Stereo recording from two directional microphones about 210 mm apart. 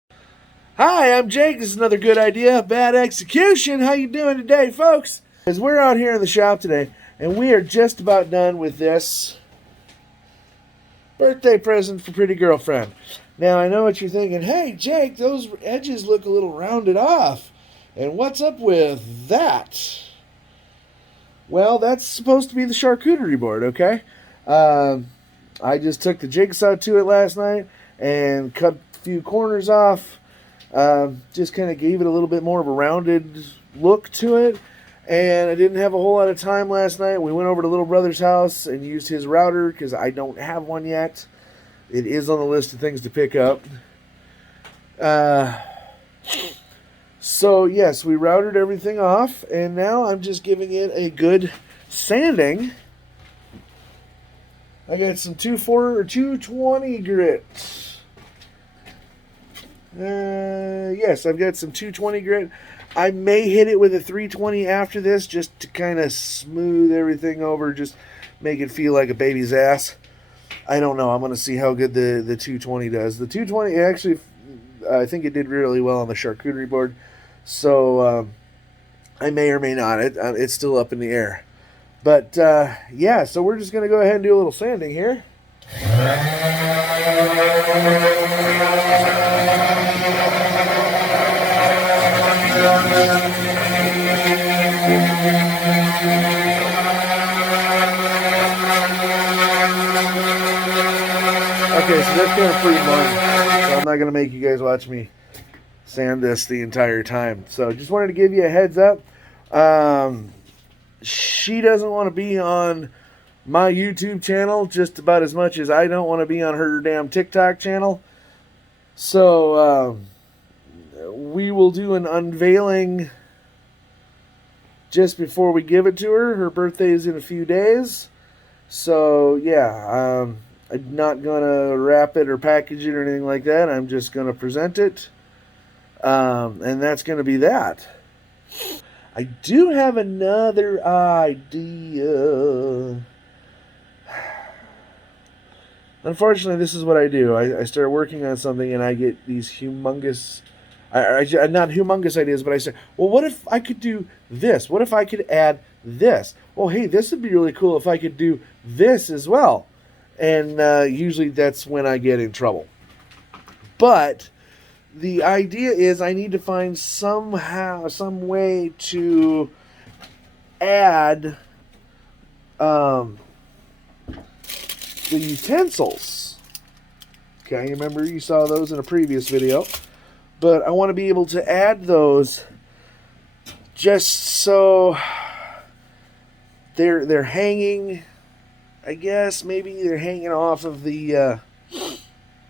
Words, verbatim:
Hi, I'm Jake. This is another good idea, bad execution. How you doing today, folks? As we're out here in the shop today, and we are just about done with this birthday present for pretty girlfriend. Now, I know what you're thinking. Hey, Jake, those edges look a little rounded off. And what's up with that? Well, that's supposed to be the charcuterie board, okay? Um, I just took the jigsaw to it last night and cut a few corners off. Um, just kind of gave it a little bit more of a rounded look to it. And I didn't have a whole lot of time last night. We went over to little brother's house and used his router because I don't have one yet. It is on the list of things to pick up. Uh, so, yes, we routed everything off. And now I'm just giving it a good sanding. I got some two four or two twenty grit. Uh, yes, I've got some two twenty grit. I may hit it with a three twenty after this just to kind of smooth everything over, just make it feel like a baby's ass. I don't know. I'm going to see how good the, the two twenty does. The two twenty, actually, I think it did really well on the charcuterie board. So, um, I may or may not. It, it's still up in the air. But, uh, yeah, so we're just going to go ahead and do a little sanding here. Okay, so that's kind of pretty fun. So I'm not going to make you guys watch me sand this the entire time. So just wanted to give you a heads up. Um, she doesn't want to be on my YouTube channel just about as much as I don't want to be on her damn TikTok channel. So um, we will do an unveiling just before we give it to her. Her birthday is in a few days. So yeah, um, I'm not going to wrap it or package it or anything like that. I'm just going to present it. Um, and that's going to be that. I do have another idea. Unfortunately, this is what I do. I, I start working on something and I get these humongous... I, I, not humongous ideas, but I say, well, what if I could do this? What if I could add this? Well, hey, this would be really cool if I could do this as well. And uh, usually that's when I get in trouble. But the idea is I need to find somehow, some way to add um, the utensils. Okay, remember you saw those in a previous video. But I want to be able to add those just so they're they're hanging. I guess maybe they're hanging off of the uh,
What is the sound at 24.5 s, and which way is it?
Speech, 20° left (ahead or behind).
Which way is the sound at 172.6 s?
10° right (ahead or behind).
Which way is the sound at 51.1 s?
Centre (ahead or behind).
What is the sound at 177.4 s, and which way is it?
A man's voice, 10° left (ahead or behind).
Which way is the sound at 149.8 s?
10° left (ahead or behind).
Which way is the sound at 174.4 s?
50° right (ahead or behind).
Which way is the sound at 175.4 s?
10° right (ahead or behind).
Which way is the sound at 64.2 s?
Centre (ahead or behind).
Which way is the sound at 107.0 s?
Centre (ahead or behind).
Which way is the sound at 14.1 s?
25° right (ahead or behind).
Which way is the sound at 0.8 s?
5° left (ahead or behind).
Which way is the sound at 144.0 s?
15° left (ahead or behind).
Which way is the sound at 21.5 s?
20° right (ahead or behind).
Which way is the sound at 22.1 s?
5° left (ahead or behind).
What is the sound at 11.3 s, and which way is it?
Speech, 20° right (ahead or behind).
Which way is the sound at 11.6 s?
Centre (ahead or behind).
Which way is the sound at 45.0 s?
5° left (ahead or behind).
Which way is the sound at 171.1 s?
5° right (ahead or behind).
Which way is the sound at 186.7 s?
5° right (ahead or behind).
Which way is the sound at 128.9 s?
15° left (ahead or behind).